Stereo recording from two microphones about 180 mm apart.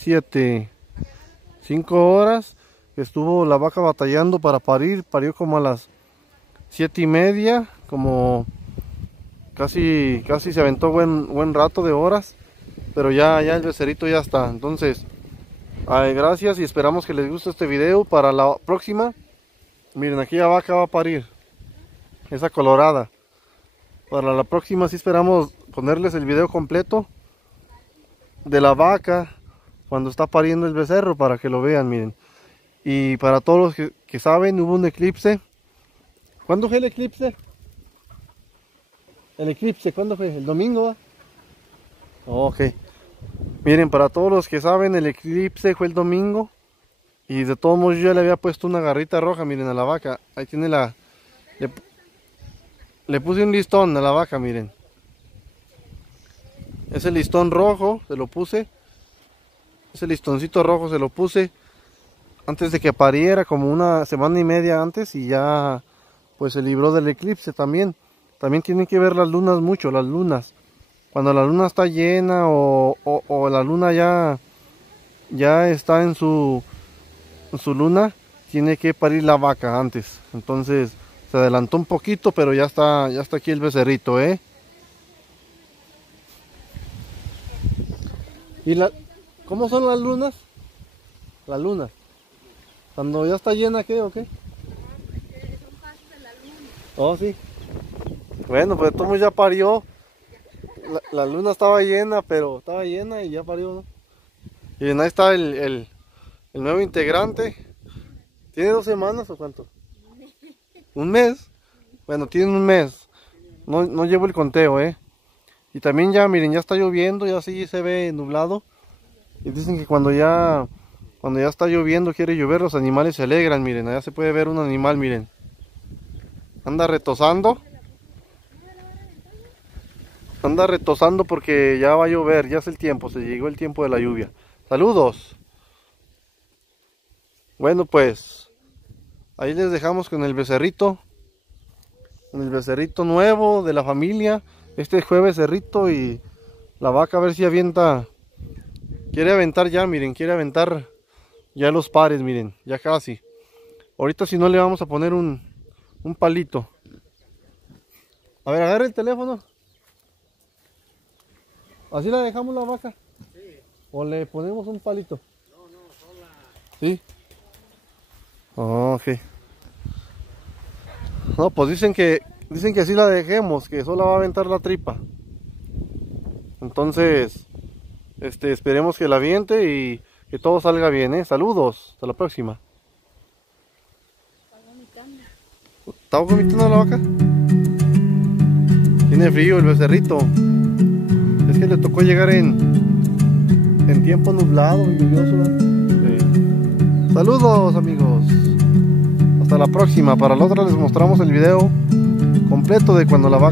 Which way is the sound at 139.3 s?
Centre (ahead or behind).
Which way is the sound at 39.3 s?
35° right (ahead or behind).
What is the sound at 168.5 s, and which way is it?
Speech, 10° right (ahead or behind).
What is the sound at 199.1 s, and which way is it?
Speech, centre (ahead or behind).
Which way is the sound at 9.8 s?
10° right (ahead or behind).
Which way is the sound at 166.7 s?
30° right (ahead or behind).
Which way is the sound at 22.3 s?
5° right (ahead or behind).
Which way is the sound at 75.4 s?
5° right (ahead or behind).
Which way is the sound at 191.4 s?
5° right (ahead or behind).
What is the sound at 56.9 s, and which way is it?
Speech, centre (ahead or behind).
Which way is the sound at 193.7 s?
5° right (ahead or behind).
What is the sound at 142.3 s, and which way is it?
Speech, 20° right (ahead or behind).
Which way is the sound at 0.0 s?
10° right (ahead or behind).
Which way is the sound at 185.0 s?
35° left (ahead or behind).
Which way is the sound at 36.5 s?
40° right (ahead or behind).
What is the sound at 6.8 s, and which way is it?
Speech, 5° right (ahead or behind).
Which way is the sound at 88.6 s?
30° right (ahead or behind).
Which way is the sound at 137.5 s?
5° right (ahead or behind).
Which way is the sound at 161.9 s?
35° right (ahead or behind).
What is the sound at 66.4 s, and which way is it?
Speech, 25° right (ahead or behind).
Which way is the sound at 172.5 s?
15° right (ahead or behind).